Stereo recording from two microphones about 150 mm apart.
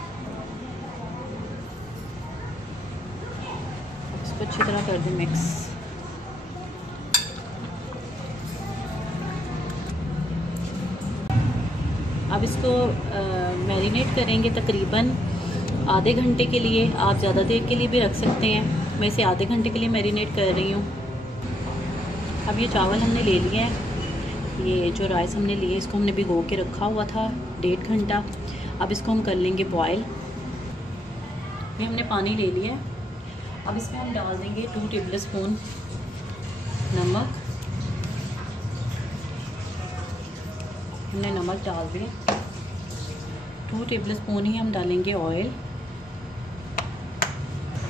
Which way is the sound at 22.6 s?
40° left (ahead or behind).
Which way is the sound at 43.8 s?
35° left (ahead or behind).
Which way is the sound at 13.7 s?
40° left (ahead or behind).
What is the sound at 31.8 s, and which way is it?
Speech, 35° left (ahead or behind).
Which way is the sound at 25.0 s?
40° left (ahead or behind).